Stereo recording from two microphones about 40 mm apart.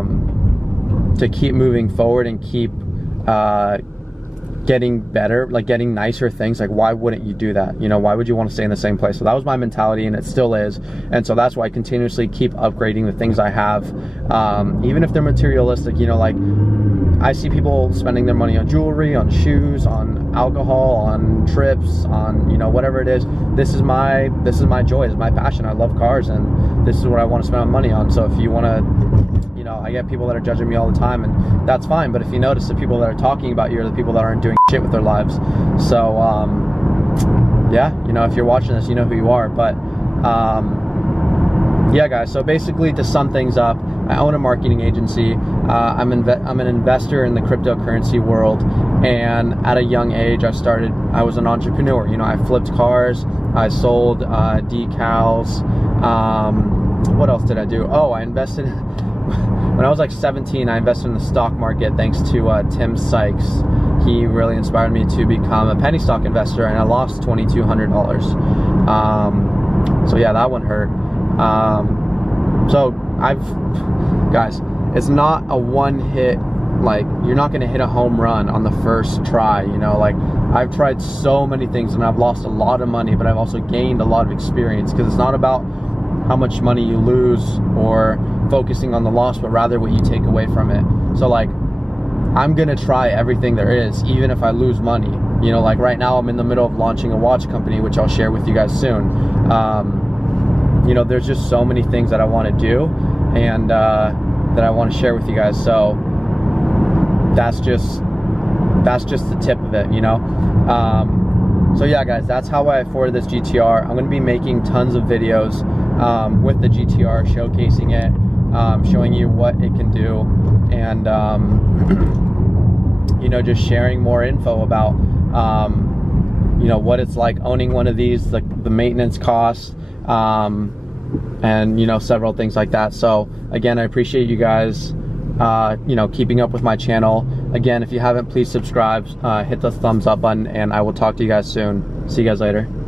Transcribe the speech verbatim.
to keep moving forward and keep uh, getting better, like getting nicer things, like why wouldn't you do that? You know, why would you want to stay in the same place? So that was my mentality, and it still is. And so that's why I continuously keep upgrading the things I have, um, even if they're materialistic. You know, like I see people spending their money on jewelry, on shoes, on alcohol, on trips, on, you know, whatever it is. This is my this is my joy, this is my passion. I love cars, and this is what I want to spend my money on. So if you want to, you know, I get people that are judging me all the time, and that's fine. But if you notice, the people that are talking about you are the people that aren't doing shit with their lives. So um, yeah, you know, if you're watching this, you know who you are. But um, yeah, guys. So basically, to sum things up, I own a marketing agency. Uh, I'm, inve I'm an investor in the cryptocurrency world, and at a young age, I started. I was an entrepreneur. You know, I flipped cars. I sold uh, decals. Um, what else did I do? Oh, I invested. When I was like seventeen, I invested in the stock market thanks to uh, Tim Sykes. He really inspired me to become a penny stock investor, and I lost twenty-two hundred dollars. Um, so yeah, that one hurt. Um, so I've, guys, it's not a one hit, like you're not gonna hit a home run on the first try, you know, like I've tried so many things and I've lost a lot of money, but I've also gained a lot of experience, because it's not about how much money you lose or focusing on the loss, but rather what you take away from it. So like, I'm gonna try everything there is, even if I lose money. You know, like right now I'm in the middle of launching a watch company, which I'll share with you guys soon. Um, you know, there's just so many things that I want to do, and uh, that I want to share with you guys. So that's just that's just the tip of it, you know. Um, so yeah, guys, that's how I afforded this G T R. I'm going to be making tons of videos um, with the G T R, showcasing it, um, showing you what it can do, and um, you know, just sharing more info about um, you know, what it's like owning one of these, the, the maintenance costs, um, and you know, several things like that. So again, I appreciate you guys uh, you know, keeping up with my channel. Again, if you haven't, please subscribe, uh, hit the thumbs up button, and I will talk to you guys soon. See you guys later.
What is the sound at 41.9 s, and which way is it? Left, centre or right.
Speech, centre.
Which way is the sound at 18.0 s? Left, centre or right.
Right.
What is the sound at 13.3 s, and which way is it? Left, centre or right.
Speech, centre.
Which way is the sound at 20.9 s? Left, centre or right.
Centre.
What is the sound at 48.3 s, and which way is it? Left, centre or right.
Speech, centre.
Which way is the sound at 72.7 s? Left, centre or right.
Centre.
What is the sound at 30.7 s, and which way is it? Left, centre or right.
Speech, centre.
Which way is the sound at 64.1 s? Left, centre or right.
Right.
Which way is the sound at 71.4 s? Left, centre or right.
Centre.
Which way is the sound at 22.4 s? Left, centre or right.
Right.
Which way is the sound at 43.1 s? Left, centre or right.
Centre.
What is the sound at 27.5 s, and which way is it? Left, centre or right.
Speech, centre.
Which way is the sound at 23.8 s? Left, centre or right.
Centre.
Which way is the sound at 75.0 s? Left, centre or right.
Centre.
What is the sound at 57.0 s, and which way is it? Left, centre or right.
Speech, centre.